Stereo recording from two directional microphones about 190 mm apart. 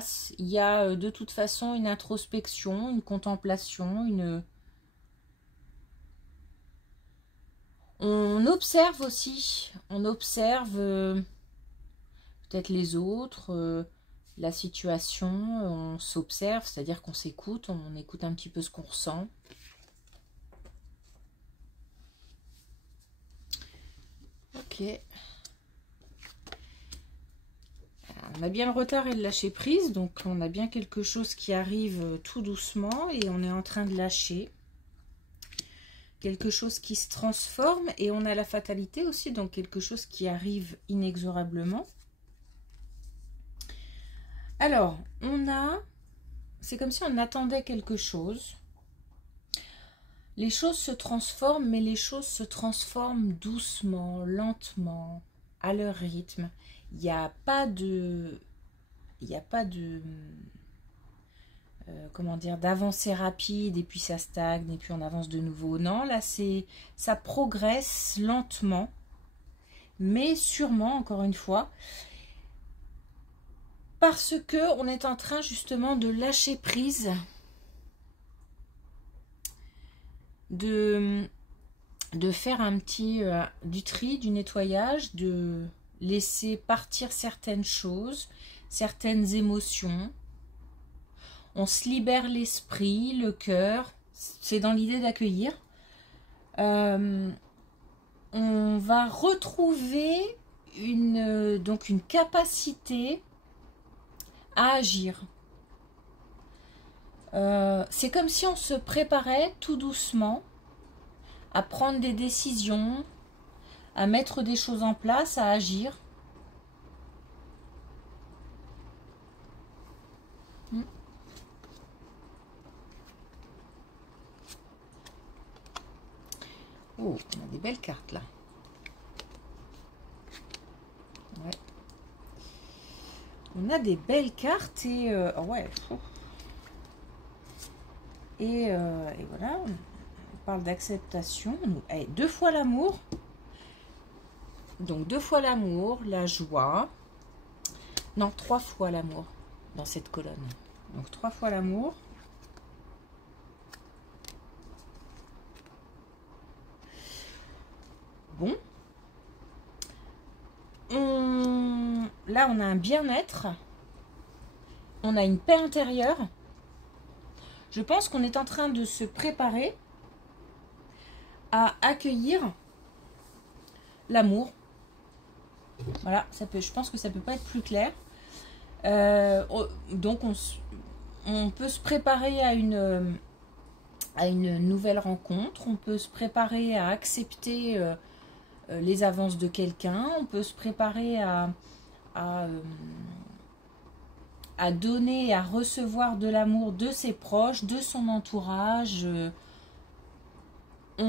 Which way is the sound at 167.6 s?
30° left (ahead or behind).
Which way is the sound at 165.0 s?
30° left (ahead or behind).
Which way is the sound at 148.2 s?
35° left (ahead or behind).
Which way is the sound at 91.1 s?
35° left (ahead or behind).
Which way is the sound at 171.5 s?
35° left (ahead or behind).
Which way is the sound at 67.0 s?
35° left (ahead or behind).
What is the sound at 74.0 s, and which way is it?
Speech, 35° left (ahead or behind).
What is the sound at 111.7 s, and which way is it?
Speech, 35° left (ahead or behind).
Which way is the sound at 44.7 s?
40° left (ahead or behind).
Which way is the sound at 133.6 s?
40° left (ahead or behind).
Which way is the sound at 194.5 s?
30° left (ahead or behind).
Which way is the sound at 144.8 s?
35° left (ahead or behind).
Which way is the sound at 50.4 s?
30° left (ahead or behind).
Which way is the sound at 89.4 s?
35° left (ahead or behind).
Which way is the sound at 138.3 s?
40° left (ahead or behind).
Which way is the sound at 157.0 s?
40° left (ahead or behind).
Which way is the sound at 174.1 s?
35° left (ahead or behind).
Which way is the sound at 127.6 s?
35° left (ahead or behind).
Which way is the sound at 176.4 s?
35° left (ahead or behind).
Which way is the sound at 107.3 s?
35° left (ahead or behind).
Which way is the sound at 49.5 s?
30° left (ahead or behind).